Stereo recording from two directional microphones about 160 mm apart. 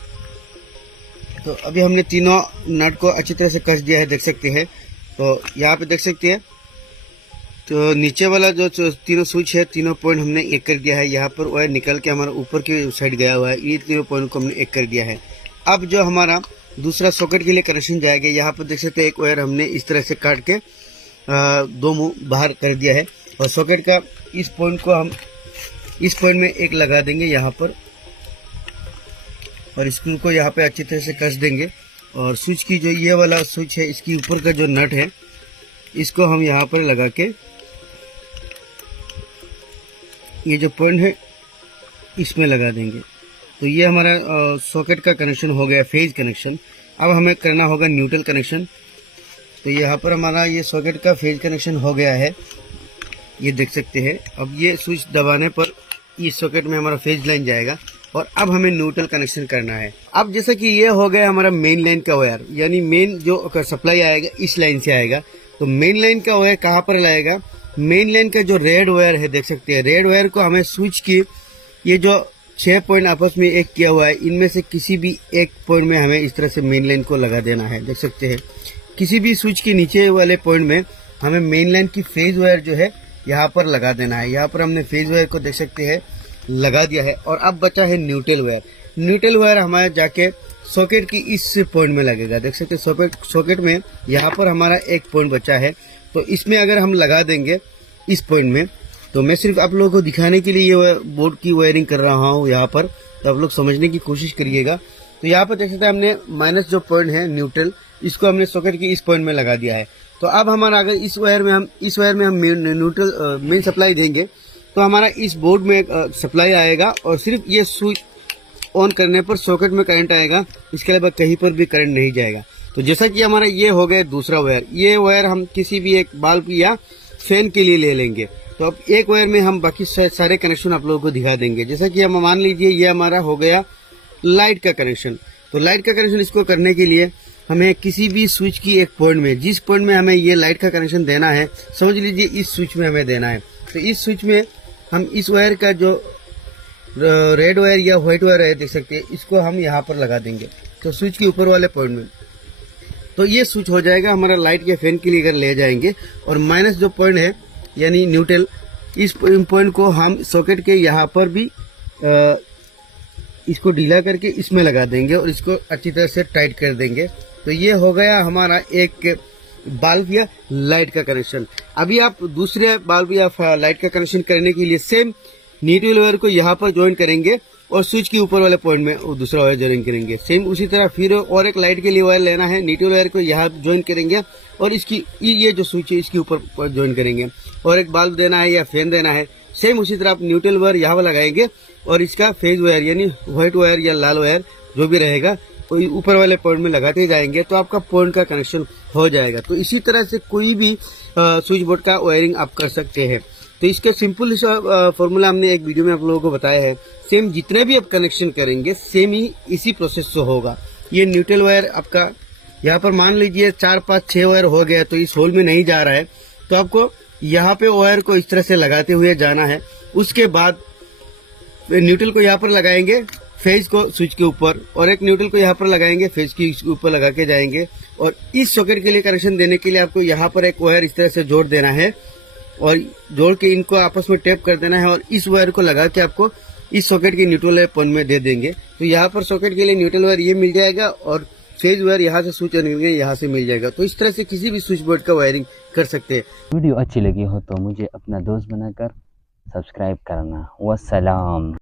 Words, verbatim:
तो अभी हमने तीनों नट को अच्छी तरह से कस दिया है, देख सकते हैं। तो यहाँ पे देख सकते हैं, तो नीचे वाला जो तीनों स्विच है, तीनों पॉइंट हमने एक कर दिया है। यहाँ पर वायर निकल के हमारा ऊपर की साइड गया हुआ है, ये तीनों पॉइंट को हमने एक कर दिया है। अब जो हमारा दूसरा सॉकेट के लिए कनेक्शन जाएगा, यहाँ पर देख सकते हैं एक वायर हमने इस तरह से काट के आ, दो मुंह बाहर कर दिया है। और सॉकेट का इस पॉइंट को हम इस पॉइंट में एक लगा देंगे यहाँ पर, और स्क्रू को यहाँ पे अच्छी तरह से कस देंगे। और स्विच की जो ये वाला स्विच है, इसकी ऊपर का जो नट है, इसको हम यहाँ पर लगा के ये जो पॉइंट है इसमें लगा देंगे। तो ये हमारा सॉकेट का कनेक्शन हो गया, फेज कनेक्शन। अब हमें करना होगा न्यूट्रल कनेक्शन। तो यहाँ पर हमारा ये सॉकेट का फेज कनेक्शन हो गया है, ये देख सकते हैं। अब ये स्विच दबाने पर इस सॉकेट में हमारा फेज लाइन जाएगा, और अब हमें न्यूट्रल कनेक्शन करना है। अब जैसा कि ये हो गया हमारा मेन लाइन का वायर, यानी मेन जो सप्लाई आएगा इस लाइन से आएगा। तो मेन लाइन का वायर कहाँ पर लाएगा? मेन लाइन का जो रेड वायर है, देख सकते हैं, रेड वायर को हमें स्विच की ये जो छह पॉइंट आपस में एक किया हुआ है, इनमें से किसी भी एक पॉइंट में हमें इस तरह से मेन लाइन को लगा देना है। देख सकते हैं, किसी भी स्विच के नीचे वाले पॉइंट में हमें मेन लाइन की फेज वायर जो है यहाँ पर लगा देना है। यहाँ पर हमने फेज वायर को देख सकते हैं लगा दिया है। और अब बचा है न्यूट्रल वायर। न्यूट्रल वायर हमारे जाके सॉकेट की इस पॉइंट में लगेगा। देख सकते हैं, सॉकेट सॉकेट में यहाँ पर हमारा एक पॉइंट बचा है, तो इसमें अगर हम लगा देंगे इस पॉइंट में, तो मैं सिर्फ आप लोगों को दिखाने के लिए ये बोर्ड की वायरिंग कर रहा हूँ यहाँ पर, तो आप लोग समझने की कोशिश करिएगा। तो यहाँ पर देख सकते हैं, हमने माइनस जो पॉइंट है न्यूट्रल, इसको हमने सॉकेट की इस पॉइंट में लगा दिया है। तो अब हमारा अगर इस वायर में हम इस वायर में हम न्यूट्रल मेन सप्लाई देंगे, तो हमारा इस बोर्ड में सप्लाई आएगा, और सिर्फ ये स्विच ऑन करने पर सॉकेट में करंट आएगा, इसके अलावा कहीं पर भी करंट नहीं जाएगा। तो जैसा कि हमारा ये हो गया दूसरा वायर, ये वायर हम किसी भी एक बल्ब या फैन के लिए ले लेंगे। तो अब एक वायर में हम बाकी सारे कनेक्शन आप लोगों को दिखा देंगे। जैसा कि हम मान लीजिए ये हमारा हो गया लाइट का कनेक्शन। तो लाइट का कनेक्शन इसको करने के लिए हमें किसी भी स्विच की एक पॉइंट में, जिस पॉइंट में हमें ये लाइट का कनेक्शन देना है, समझ लीजिए इस स्विच में हमें देना है। तो इस स्विच में हम इस वायर का जो रेड वायर या व्हाइट वायर है, देख सकते हैं, इसको हम यहाँ पर लगा देंगे, तो स्विच के ऊपर वाले पॉइंट में। तो ये स्विच हो जाएगा हमारा लाइट या फैन के लिए अगर ले जाएंगे। और माइनस जो पॉइंट है यानी न्यूट्रल, इस पॉइंट को हम सॉकेट के यहाँ पर भी आ, इसको ढीला करके इसमें लगा देंगे, और इसको अच्छी तरह से टाइट कर देंगे। तो ये हो गया हमारा एक बल्ब या लाइट का कनेक्शन। अभी आप दूसरे बल्ब या लाइट का कनेक्शन करने के लिए सेम न्यूट्रल वायर को यहाँ पर ज्वाइन करेंगे, और स्विच के ऊपर वाले पॉइंट में दूसरा वायर ज्वाइन करेंगे। सेम उसी तरह फिर और एक लाइट के लिए वायर लेना है, न्यूट्रल वायर को यहाँ ज्वाइन करेंगे, और इसकी ये जो स्विच है इसके ऊपर ज्वाइन करेंगे। और एक बल्ब देना है या फैन देना है, सेम उसी तरह आप न्यूट्रल वायर यहाँ पर लगाएंगे, और इसका फेज वायर यानी व्हाइट वायर या लाल वायर जो भी रहेगा तो ऊपर वाले पॉइंट में लगाते जाएंगे, तो आपका पॉइंट का कनेक्शन हो जाएगा। तो इसी तरह से कोई भी स्विच बोर्ड का वायरिंग आप कर सकते हैं। तो इसका सिंपल फॉर्मूला हमने एक वीडियो में आप लोगों को बताया है। सेम जितने भी आप कनेक्शन करेंगे सेम ही इसी प्रोसेस से होगा। ये न्यूट्रल वायर आपका यहाँ पर मान लीजिए चार पाँच छः वायर हो गया, तो इस होल में नहीं जा रहा है, तो आपको यहाँ पे वायर को इस तरह से लगाते हुए जाना है। उसके बाद न्यूट्रल को यहाँ पर लगाएंगे, फेज को स्विच के ऊपर, और एक न्यूट्रल को यहाँ पर लगाएंगे, फेज के ऊपर लगा के जाएंगे। और इस सॉकेट के लिए कनेक्शन देने के लिए आपको यहाँ पर एक वायर इस तरह से जोड़ देना है, और जोड़ के इनको आपस में टैप कर देना है, और इस वायर को लगा के आपको इस सॉकेट के न्यूट्रल पॉइंट में दे देंगे। तो यहाँ पर सॉकेट के लिए न्यूट्रल वायर ये मिल जाएगा, और फेज वायर यहाँ से स्विच यहाँ से मिल जाएगा। तो इस तरह से किसी भी स्विच बोर्ड का वायरिंग कर सकते हैं। वीडियो अच्छी लगी हो तो मुझे अपना दोस्त बनाकर सब्सक्राइब करना। वस्सलाम।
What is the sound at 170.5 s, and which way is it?
Speech, 35° right (ahead or behind).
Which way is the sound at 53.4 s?
65° right (ahead or behind).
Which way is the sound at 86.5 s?
50° right (ahead or behind).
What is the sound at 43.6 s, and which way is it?
Speech, 80° right.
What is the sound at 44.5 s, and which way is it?
Speech, 45° right (ahead or behind).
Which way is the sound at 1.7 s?
50° right (ahead or behind).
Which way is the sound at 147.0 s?
90° right.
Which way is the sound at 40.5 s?
90° right.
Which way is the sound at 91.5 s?
65° right (ahead or behind).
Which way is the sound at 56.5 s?
40° right (ahead or behind).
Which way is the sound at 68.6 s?
50° right (ahead or behind).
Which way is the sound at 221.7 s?
60° right (ahead or behind).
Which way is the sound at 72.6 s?
60° right (ahead or behind).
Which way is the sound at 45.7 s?
75° right (ahead or behind).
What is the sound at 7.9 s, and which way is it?
Speech, 45° right (ahead or behind).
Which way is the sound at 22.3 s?
45° right (ahead or behind).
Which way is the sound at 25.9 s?
70° right (ahead or behind).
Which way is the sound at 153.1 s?
90° right.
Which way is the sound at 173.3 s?
50° right (ahead or behind).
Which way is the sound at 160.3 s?
90° right.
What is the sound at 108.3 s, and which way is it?
A man's voice, 45° right (ahead or behind).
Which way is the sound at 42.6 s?
60° right (ahead or behind).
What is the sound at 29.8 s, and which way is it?
Speech, 90° right.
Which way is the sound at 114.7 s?
45° right (ahead or behind).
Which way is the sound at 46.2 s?
55° right (ahead or behind).